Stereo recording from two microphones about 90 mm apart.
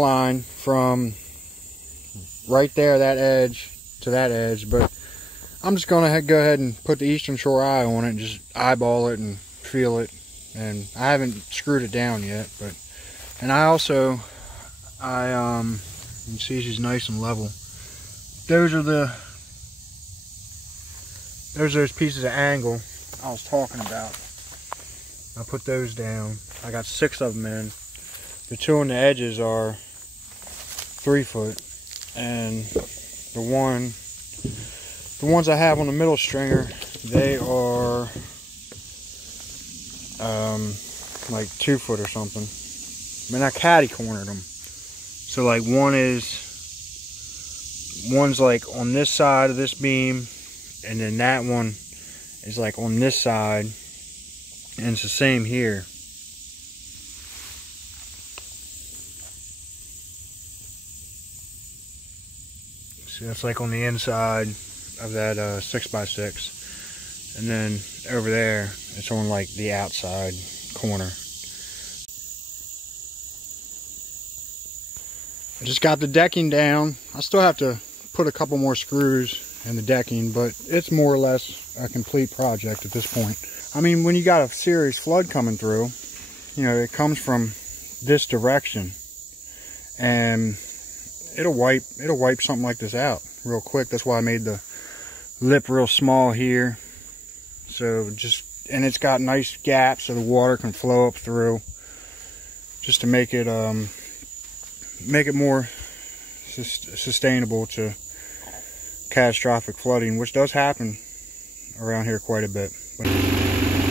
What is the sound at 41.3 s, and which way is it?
Speech, 25° left (ahead or behind).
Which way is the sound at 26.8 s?
Centre (ahead or behind).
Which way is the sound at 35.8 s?
20° left (ahead or behind).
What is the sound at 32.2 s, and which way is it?
Speech, 35° left (ahead or behind).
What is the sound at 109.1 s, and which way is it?
Speech, 25° left (ahead or behind).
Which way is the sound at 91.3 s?
20° left (ahead or behind).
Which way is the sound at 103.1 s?
25° left (ahead or behind).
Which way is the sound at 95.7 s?
25° left (ahead or behind).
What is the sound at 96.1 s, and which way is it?
Speech, 15° left (ahead or behind).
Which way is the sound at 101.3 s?
10° left (ahead or behind).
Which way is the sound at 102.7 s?
35° left (ahead or behind).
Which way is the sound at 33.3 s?
10° left (ahead or behind).